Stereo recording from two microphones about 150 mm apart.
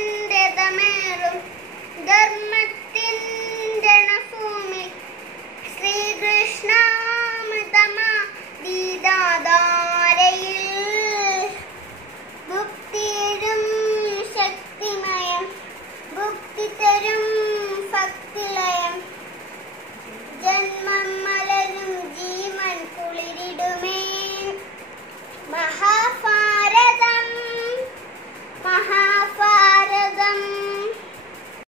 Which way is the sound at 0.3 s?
20° left (ahead or behind).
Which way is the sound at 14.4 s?
15° left (ahead or behind).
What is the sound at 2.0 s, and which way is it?
Child singing, 20° left (ahead or behind).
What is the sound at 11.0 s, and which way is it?
Baby cry, 10° left (ahead or behind).